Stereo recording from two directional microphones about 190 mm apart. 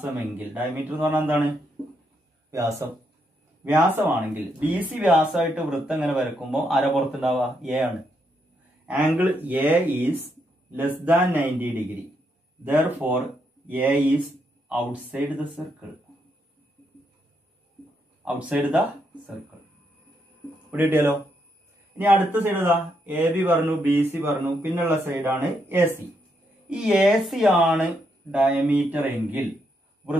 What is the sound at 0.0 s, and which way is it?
Speech, 10° right (ahead or behind).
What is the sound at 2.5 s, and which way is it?
A man's voice, 15° right (ahead or behind).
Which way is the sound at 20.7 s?
10° right (ahead or behind).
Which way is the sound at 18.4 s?
5° right (ahead or behind).